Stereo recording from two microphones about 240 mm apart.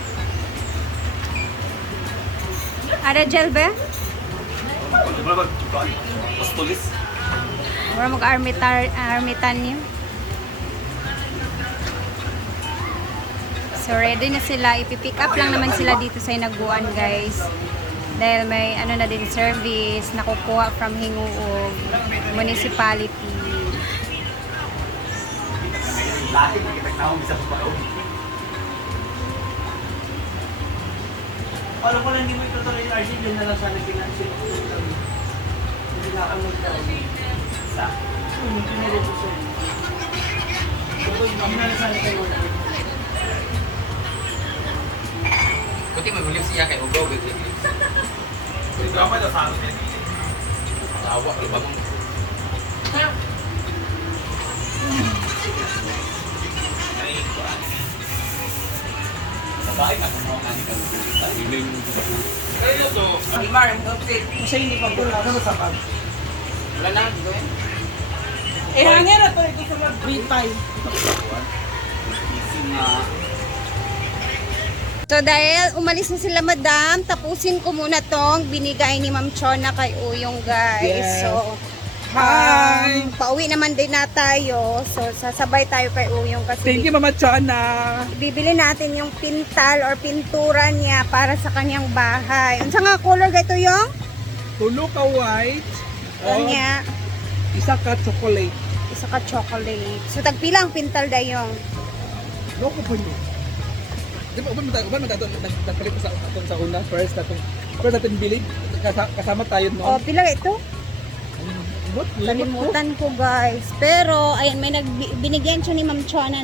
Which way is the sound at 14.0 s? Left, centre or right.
Centre.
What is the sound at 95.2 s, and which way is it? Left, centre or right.
Speech, centre.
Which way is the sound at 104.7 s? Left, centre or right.
Centre.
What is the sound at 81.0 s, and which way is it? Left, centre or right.
Speech, centre.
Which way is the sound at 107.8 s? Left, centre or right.
Centre.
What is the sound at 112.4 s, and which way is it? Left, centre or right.
Speech, centre.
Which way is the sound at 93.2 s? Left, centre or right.
Centre.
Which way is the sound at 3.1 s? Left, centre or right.
Centre.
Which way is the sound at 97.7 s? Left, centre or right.
Centre.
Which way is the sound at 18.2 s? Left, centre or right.
Centre.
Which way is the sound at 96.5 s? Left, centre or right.
Centre.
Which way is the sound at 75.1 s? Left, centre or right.
Centre.